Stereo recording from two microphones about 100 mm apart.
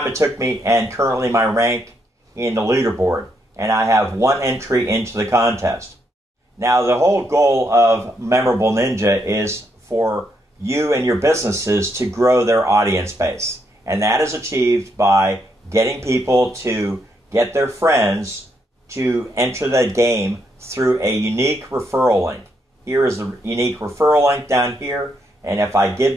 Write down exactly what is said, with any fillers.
it took me, and currently my rank in the leaderboard, and I have one entry into the contest. Now, the whole goal of Memorable Ninja is for you and your businesses to grow their audience base, and that is achieved by getting people to get their friends to enter the game through a unique referral link. Here is a unique referral link down here, and if I give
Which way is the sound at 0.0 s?
30° right (ahead or behind).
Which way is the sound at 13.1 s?
30° right (ahead or behind).